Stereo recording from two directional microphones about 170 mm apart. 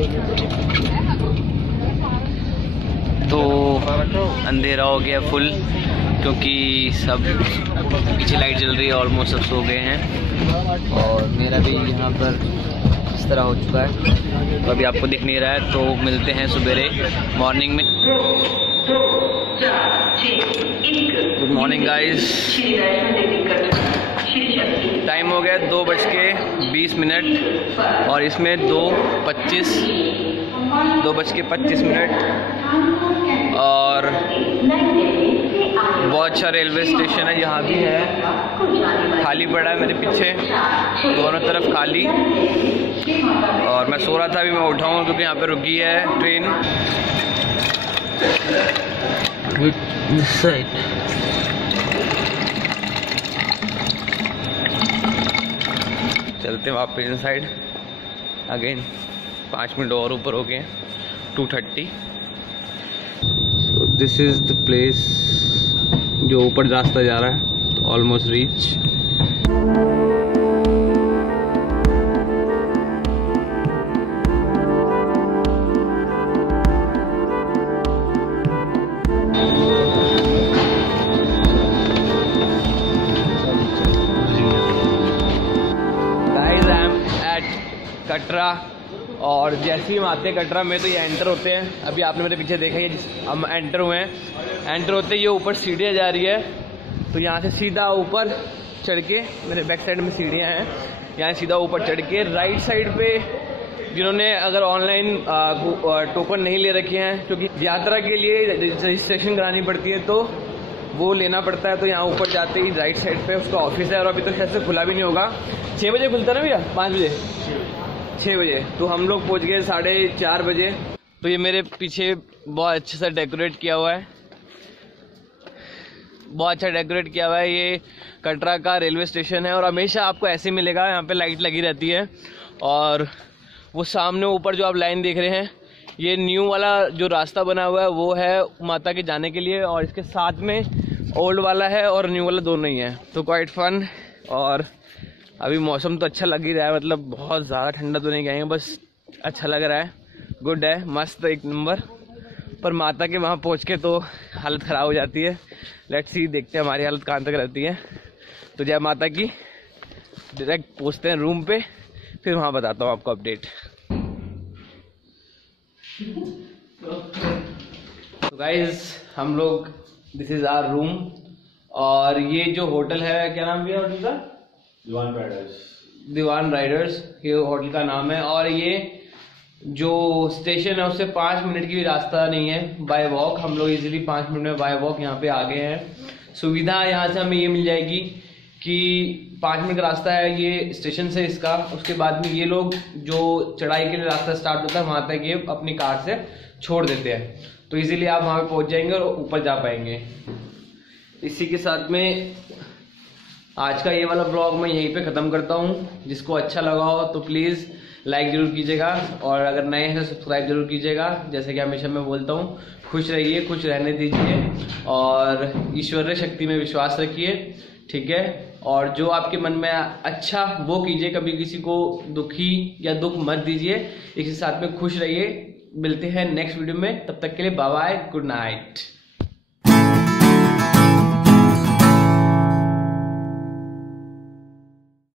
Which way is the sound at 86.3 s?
15° right (ahead or behind).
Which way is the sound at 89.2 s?
10° right (ahead or behind).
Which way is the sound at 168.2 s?
Centre (ahead or behind).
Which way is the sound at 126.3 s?
Centre (ahead or behind).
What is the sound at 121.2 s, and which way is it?
Speech, centre (ahead or behind).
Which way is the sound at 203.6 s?
5° right (ahead or behind).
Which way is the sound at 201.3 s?
10° right (ahead or behind).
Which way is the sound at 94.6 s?
Centre (ahead or behind).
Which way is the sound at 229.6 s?
Centre (ahead or behind).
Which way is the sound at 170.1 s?
10° right (ahead or behind).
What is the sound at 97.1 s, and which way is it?
A man's voice, 10° right (ahead or behind).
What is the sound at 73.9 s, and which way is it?
Music, centre (ahead or behind).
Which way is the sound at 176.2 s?
5° right (ahead or behind).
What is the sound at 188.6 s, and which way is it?
A man's voice, 5° right (ahead or behind).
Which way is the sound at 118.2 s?
15° right (ahead or behind).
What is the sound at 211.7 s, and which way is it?
A man's voice, 5° right (ahead or behind).